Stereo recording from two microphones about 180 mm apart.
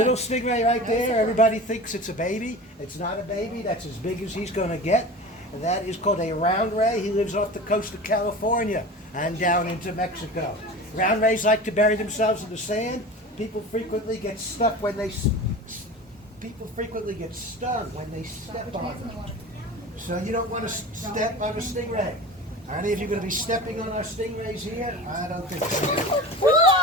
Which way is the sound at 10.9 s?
50° left (ahead or behind).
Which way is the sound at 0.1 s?
40° left (ahead or behind).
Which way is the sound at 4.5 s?
40° left (ahead or behind).